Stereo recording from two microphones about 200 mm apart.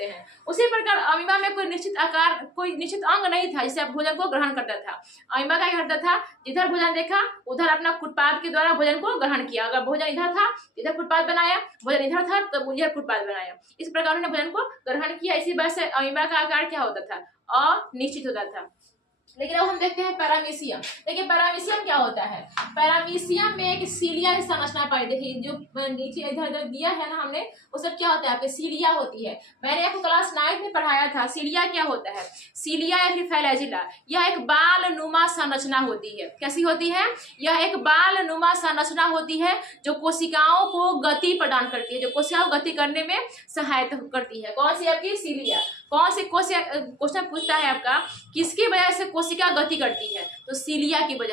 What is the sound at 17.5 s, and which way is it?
A woman's voice, centre (ahead or behind).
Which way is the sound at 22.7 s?
20° left (ahead or behind).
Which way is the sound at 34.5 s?
Centre (ahead or behind).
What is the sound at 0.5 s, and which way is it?
A woman's voice, centre (ahead or behind).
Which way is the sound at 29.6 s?
25° left (ahead or behind).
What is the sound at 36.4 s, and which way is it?
A woman's voice, centre (ahead or behind).